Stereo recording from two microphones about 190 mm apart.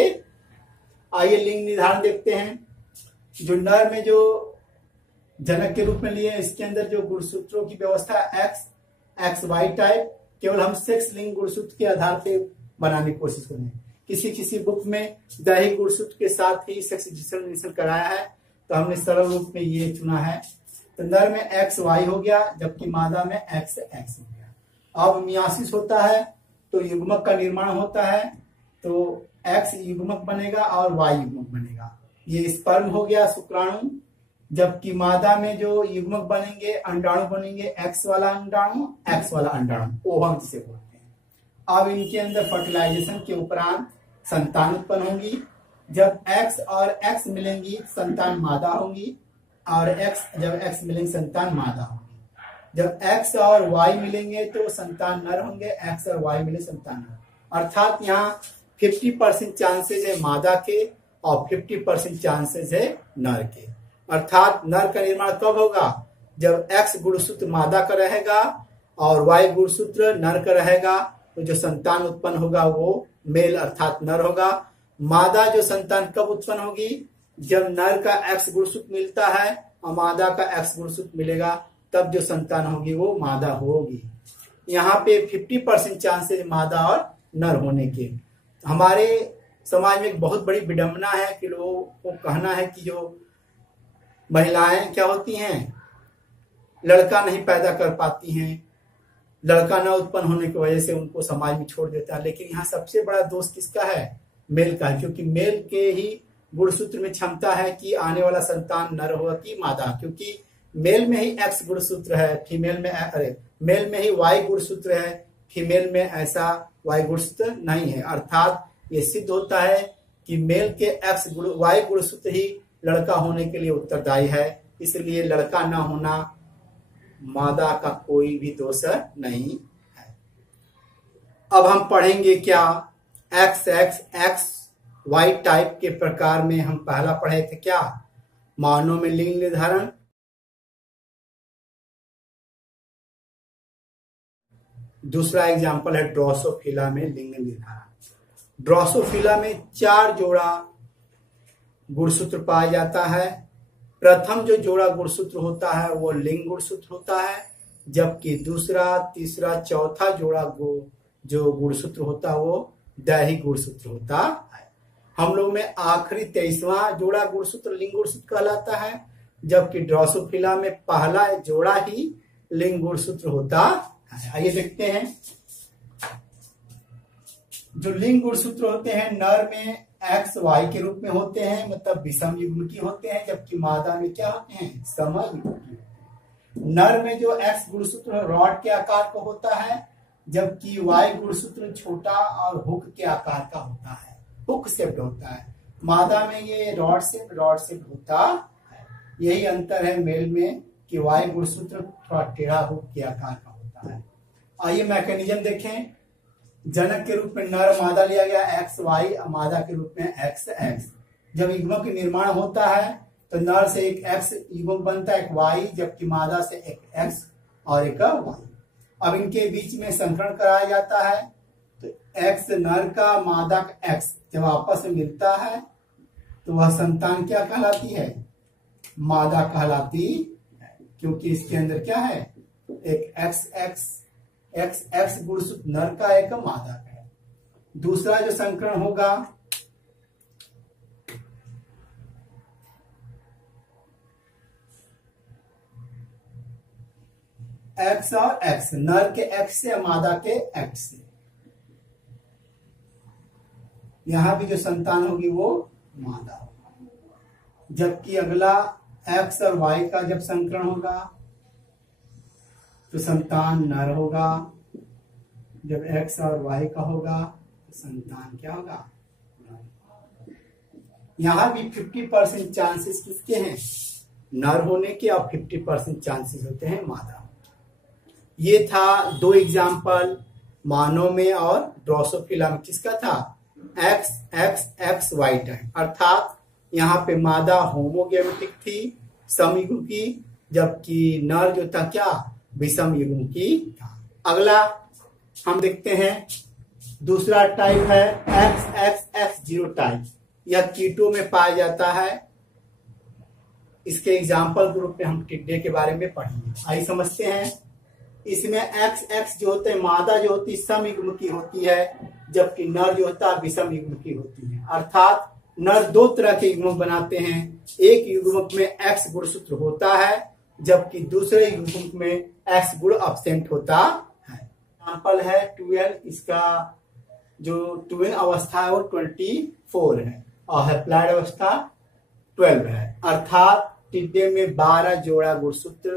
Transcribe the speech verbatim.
आइए लिंग निर्धारण देखते हैं। जो नर में जो जनक के रूप में लिए, इसके अंदर जो गुणसूत्रों की व्यवस्था एक्स एक्स वाई टाइप, केवल हम सेक्स लिंग गुणसूत्र के आधार पे बनाने की कोशिश करेंगे। किसी किसी बुक में दैहिक गुणसूत्र के साथ ही सेक्स डिटरमिनेशन कराया है, तो हमने सरल रूप में ये चुना है। तो नर में एक्स वाई हो गया, जबकि मादा में एक्स एक्स हो गया। अब मियासिस होता है तो युग्मक का निर्माण होता है, तो एक्स युग्मक बनेगा और वाई युग्मक बनेगा। ये स्पर्म हो गया, शुक्राणु, जबकि मादा में जो युग्मक बनेंगे अंडाणु बनेंगे, एक्स वाला अंडाणु एक्स वाला अंडाणु, ओवम जिसे बोलते हैं। अब इनके अंदर फर्टिलाइजेशन के उपरांत संतान उत्पन्न होंगी। जब एक्स और एक्स मिलेंगी संतान मादा होंगी, और एक्स जब एक्स मिलेंगे संतान मादा होंगी। जब एक्स और वाई मिलेंगे तो संतान नर होंगे, एक्स और वाई मिले संतान नर। अर्थात यहाँ फिफ्टी परसेंट चांसेज है मादा के और फिफ्टी परसेंट चांसेज है नर के। अर्थात नर का निर्माण कब होगा? जब एक्स गुणसूत्र मादा का रहेगा और वाई गुणसूत्र नर का रहेगा, तो जो संतान उत्पन्न होगा वो मेल अर्थात नर होगा। मादा जो संतान कब उत्पन्न होगी? जब नर का एक्स गुणसूत्र मिलता है और मादा का एक्स गुणसूत्र मिलेगा, तब जो संतान होगी वो मादा होगी। यहाँ पे फिफ्टी परसेंट चांसेस मादा और नर होने के। हमारे समाज में एक बहुत बड़ी विडंबना है कि लोगों को कहना है कि जो महिलाएं क्या होती हैं, लड़का नहीं पैदा कर पाती हैं, लड़का न उत्पन्न होने की वजह से उनको समाज में छोड़ देता है। लेकिन यहाँ सबसे बड़ा दोष किसका है? मेल का है, क्योंकि मेल के ही गुणसूत्र में क्षमता है कि आने वाला संतान नर होगा कि मादा, क्योंकि मेल में ही एक्स गुणसूत्र है, फीमेल में अरे मेल में ही वाई गुणसूत्र है, फीमेल में ऐसा वाई गुणसूत्र नहीं है। अर्थात ये सिद्ध होता है कि मेल के एक्स वाई गुणसूत्र ही लड़का होने के लिए उत्तरदायी है। इसलिए लड़का न होना मादा का कोई भी दोष नहीं है। अब हम पढ़ेंगे क्या? X x x Y type के प्रकार में हम पहला पढ़े थे क्या? मानव में लिंग निर्धारण। दूसरा एग्जाम्पल है ड्रोसोफिला में लिंग निर्धारण। ड्रोसोफिला में चार जोड़ा गुणसूत्र पाया जाता है। प्रथम जो जोड़ा गुणसूत्र होता है वो लिंग गुणसूत्र होता है, जबकि दूसरा तीसरा चौथा जोड़ा जो गुणसूत्र होता है वो दैहिक गुणसूत्र होता है। हम लोग में आखिरी तेईसवां जोड़ा गुणसूत्र लिंग गुणसूत्र कहलाता है, जबकि ड्रोसोफिला में पहला जोड़ा ही लिंग गुणसूत्र होता है। आइए देखते हैं। जो लिंग गुणसूत्र होते हैं नर में एक्स वाई के रूप में होते हैं, मतलब विषम युग्म की होते हैं, जबकि मादा में क्या होते हैं, सम युग्म की। नर में जो एक्स गुणसूत्र रॉड के आकार का होता है, जबकि वाई गुणसूत्र छोटा और हुक के आकार का होता है, हुक शेप्ड होता है। मादा में ये रॉड शेप रॉड शेप होता है। यही अंतर है मेल में कि वाई गुणसूत्र थोड़ा टेढ़ा हुक के आकार का होता है। आइए मैकेनिज्म देखें। जनक के रूप में नर मादा लिया गया एक्स वाई, मादा के रूप में एक्स एक्स। जब युग्म का निर्माण होता है तो नर से एक एक्स युग्म बनता है, एक वाई, जबकि मादा से एक एक्स और एक वाई। अब इनके बीच में संकरण कराया जाता है तो एक्स नर का मादा का एक्स जब आपस में मिलता है तो वह संतान क्या कहलाती है, मादा कहलाती है, क्योंकि इसके अंदर क्या है, एक एक्स एक्स एक्स एक्स गुणसूत्र नर का, एक मादा का है। दूसरा जो संकरण होगा एक्स और एक्स, नर के एक्स से मादा के एक्स से। यहां भी जो संतान होगी वो मादा होगा। जबकि अगला एक्स और वाई का जब संकरण होगा तो संतान नर होगा, जब एक्स और वाई का होगा तो संतान क्या होगा, यहां भी फिफ्टी परसेंट चांसेस किसके हैं, नर होने के, और फिफ्टी परसेंट चांसेस होते हैं मादा। ये था दो एग्जाम्पल मानव में और ड्रोसोफिला में। किसका था, x x x Y type, अर्थात यहाँ पे मादा होमोगैमेटिक थी, समयुग्म की, जबकि नर जो था क्या, विषम युग्म की था। अगला हम देखते हैं दूसरा टाइप है x x x zero type. यह कीटों में पाया जाता है। इसके एग्जाम्पल के रूप में हम टिड्डे के बारे में पढ़ेंगे। आइए समझते हैं। इसमें एक्स एक्स जो होते हैं, मादा जो होती है समयुग्म की होती है, जबकि नर जो होता है विषम युग्म की होती है। अर्थात नर दो तरह के युग्म बनाते हैं। एक युग्म में एक्स गुणसूत्र होता है, जबकि दूसरे युग्म में एक्स गुण अब्सेंट होता है। एग्जाम्पल है ट्वेल्व, इसका जो ट्विन अवस्था है वो ट्वेंटी फोर है और हैप्लॉइड अवस्था ट्वेल्व है। अर्थात टिड्डे में बारह जोड़ा गुणसूत्र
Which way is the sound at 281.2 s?
Centre (ahead or behind).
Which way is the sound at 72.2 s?
Centre (ahead or behind).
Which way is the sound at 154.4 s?
Centre (ahead or behind).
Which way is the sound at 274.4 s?
5° right (ahead or behind).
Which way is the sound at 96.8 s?
Centre (ahead or behind).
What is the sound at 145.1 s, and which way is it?
Speech, centre (ahead or behind).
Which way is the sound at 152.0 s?
Centre (ahead or behind).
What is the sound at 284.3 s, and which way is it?
Speech, centre (ahead or behind).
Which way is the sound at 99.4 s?
Centre (ahead or behind).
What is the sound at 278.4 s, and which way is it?
Speech, centre (ahead or behind).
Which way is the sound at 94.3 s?
Centre (ahead or behind).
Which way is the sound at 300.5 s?
Centre (ahead or behind).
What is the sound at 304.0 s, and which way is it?
Speech, centre (ahead or behind).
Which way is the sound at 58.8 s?
5° right (ahead or behind).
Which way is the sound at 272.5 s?
15° right (ahead or behind).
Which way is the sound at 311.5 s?
10° right (ahead or behind).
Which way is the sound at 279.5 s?
10° right (ahead or behind).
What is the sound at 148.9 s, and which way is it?
Speech, centre (ahead or behind).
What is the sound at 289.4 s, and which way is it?
Speech, centre (ahead or behind).